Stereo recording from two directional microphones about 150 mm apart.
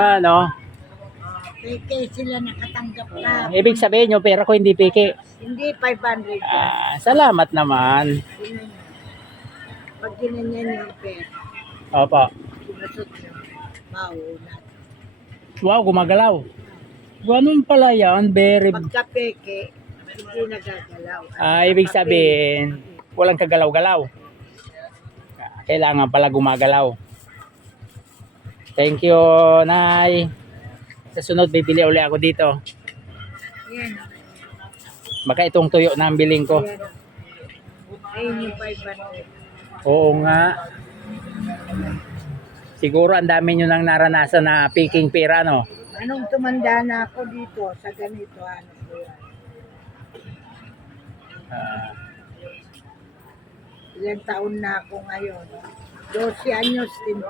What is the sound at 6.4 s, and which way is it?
Speech, 35° right (ahead or behind).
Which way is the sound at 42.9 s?
90° right.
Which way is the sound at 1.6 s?
35° left (ahead or behind).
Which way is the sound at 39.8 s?
90° right.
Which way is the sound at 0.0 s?
10° right (ahead or behind).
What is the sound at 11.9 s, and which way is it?
Speech, 60° right (ahead or behind).